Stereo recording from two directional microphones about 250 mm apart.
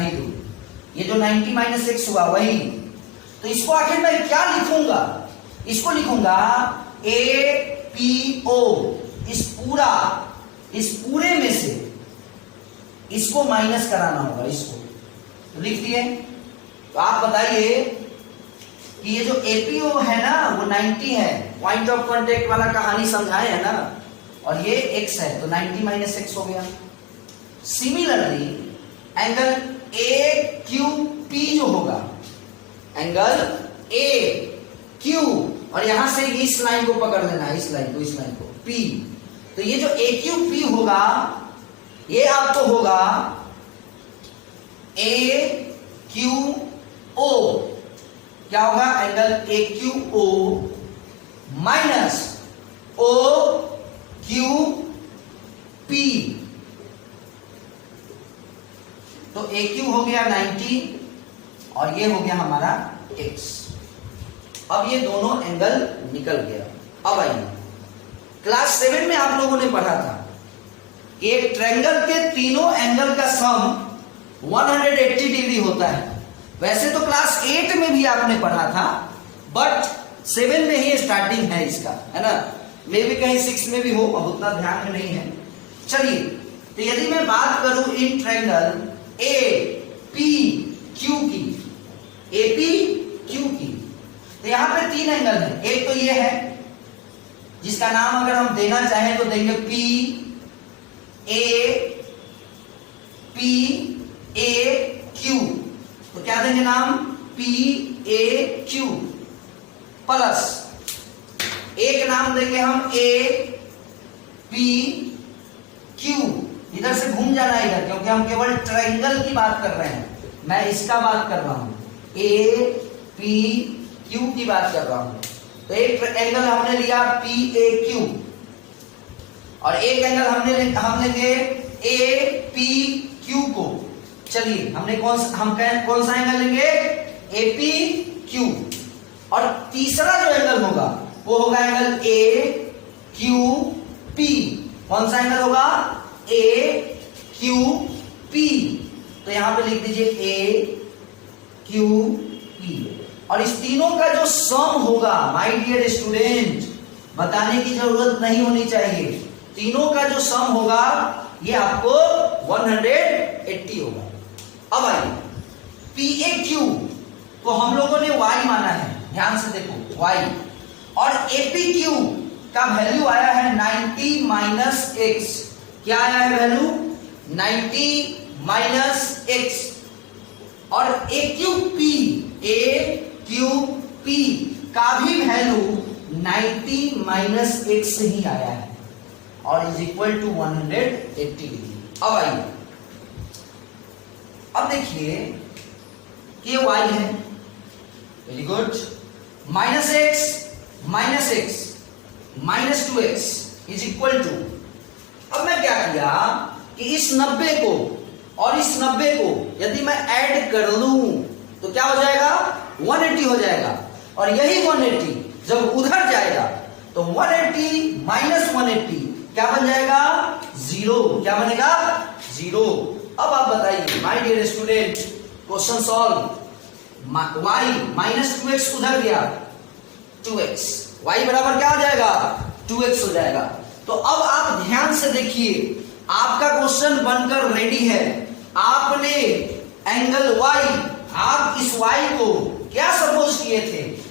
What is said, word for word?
ये जो ninety minus x हुआ वही, तो इसको आखिर मैं क्या लिखूंगा, इसको लिखूंगा ए पी ओ, इस पूरा इस पूरे में से इसको माइनस कराना होगा, इसको तो लिख दिए। तो आप बताइए कि ये जो एपीओ है ना वो नाइन्टी है, पॉइंट ऑफ कांटेक्ट वाला कहानी समझाए है ना, और ये x है तो नाइन्टी माइनस एक्स हो गया। Similarly angle A Q P जो होगा, एंगल ए क्यू, और यहां से इस लाइन को पकड़ लेना है, इस लाइन को, इस लाइन को पी, तो ये जो ए क्यू पी होगा ये आपको होगा ए क्यू ओ, क्या होगा, angle A Q O minus O Q P, तो ए क्यू हो गया नाइन्टी और ये हो गया हमारा x। अब ये दोनों एंगल निकल गया। अब आइए, क्लास सेवन में आप लोगों ने पढ़ा था कि एक ट्रायंगल के तीनों एंगल का सम एक सौ अस्सी डिग्री होता है। वैसे तो क्लास एट में भी आपने पढ़ा था, बट सेवन में ही स्टार्टिंग है इसका, है ना, मे भी कहीं सिक्स में भी हो, अब उतना ध्यान में नहीं है। चलिए, तो यदि मैं बात करूं in triangle A P Q की, ए पी क्यू की, तो यहां पे तीन एंगल है। एक तो ये है जिसका नाम अगर हम देना चाहें तो देंगे P A P A Q, तो क्या देंगे नाम, पी ए क्यू, प्लस एक नाम देंगे हम ए पी क्यू, इधर से घूम जाना है इधर, क्योंकि हम केवल ट्रायंगल की बात कर रहे हैं, मैं इसका बात कर रहा हूं, ए पी क्यू की बात कर रहा हूं। तो एक एंगल हमने लिया पी ए क्यू और एक एंगल हमने हम लेंगे ए पी क्यू को। चलिए, हमने कौन सा हम कौन सा एंगल लेंगे, ए पी क्यू, और तीसरा जो एंगल होगा वो होगा एंगल ए क्यू पी। कौन सा एंगल होगा, ए क्यू पी, तो यहां पे लिख दीजिए ए क्यू पी, और इस तीनों का जो सम होगा, माय डियर स्टूडेंट, बताने की जरूरत नहीं होनी चाहिए, तीनों का जो सम होगा ये आपको एक सौ अस्सी होगा। अब आइए, पी ए क्यू को हम लोगों ने y माना है, ध्यान से देखो y, और ए पी क्यू का वैल्यू आया है नाइन्टी माइनस एक्स। क्या आया है वैल्यू, नाइन्टी माइनस एक्स, और ए क्यू पी, ए क्यू पी का भी वैल्यू नाइन्टी माइनस एक्स से ही आया है और is equal to one hundred eighty degree. अब आइए, अब देखिए कि ये y है, very good, minus x minus x minus two x is equal to, अब मैं क्या किया कि इस नब्बे को और इस नब्बे को यदि मैं ऐड कर लूं तो क्या हो जाएगा, एक सौ अस्सी हो जाएगा, और यही एक सौ अस्सी जब उधर जाएगा तो एक सौ अस्सी माइनस एक सौ अस्सी क्या बन जाएगा, जीरो। क्या बनेगा, जीरो। अब आप बताइए my dear student, question solve. y minus two x उधर गया, टू एक्स, y बराबर क्या हो जाएगा, टू एक्स हो जाएगा। तो अब आप ध्यान से देखिए, आपका क्वेश्चन बनकर रेडी है। आपने एंगल y, आप इस y को क्या सपोज किए थे,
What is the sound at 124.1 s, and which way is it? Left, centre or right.
Speech, centre.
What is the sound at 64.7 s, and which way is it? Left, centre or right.
Speech, centre.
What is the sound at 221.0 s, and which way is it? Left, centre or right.
A man's voice, left.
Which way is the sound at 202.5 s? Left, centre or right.
Centre.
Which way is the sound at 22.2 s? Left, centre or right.
Centre.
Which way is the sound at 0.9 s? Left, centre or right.
Centre.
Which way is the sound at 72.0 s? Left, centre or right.
Centre.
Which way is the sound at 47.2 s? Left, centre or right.
Left.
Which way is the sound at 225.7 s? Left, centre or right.
Left.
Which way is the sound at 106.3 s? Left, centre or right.
Centre.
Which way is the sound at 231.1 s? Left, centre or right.
Centre.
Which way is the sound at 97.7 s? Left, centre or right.
Centre.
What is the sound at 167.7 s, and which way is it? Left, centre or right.
A man's voice, centre.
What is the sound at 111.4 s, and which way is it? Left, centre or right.
Tap, centre.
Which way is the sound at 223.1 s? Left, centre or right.
Centre.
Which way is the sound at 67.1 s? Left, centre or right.
Centre.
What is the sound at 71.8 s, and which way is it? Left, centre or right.
A woman's voice, centre.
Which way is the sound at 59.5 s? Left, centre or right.
Centre.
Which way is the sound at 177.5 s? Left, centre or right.
Centre.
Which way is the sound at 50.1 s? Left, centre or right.
Left.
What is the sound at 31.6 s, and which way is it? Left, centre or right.
A woman's voice, centre.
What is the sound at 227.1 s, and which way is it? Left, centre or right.
A man's voice, centre.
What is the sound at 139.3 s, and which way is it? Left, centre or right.
A man's voice, centre.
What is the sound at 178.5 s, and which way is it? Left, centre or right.
A man's voice, centre.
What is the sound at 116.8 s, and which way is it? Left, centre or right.
Speech, centre.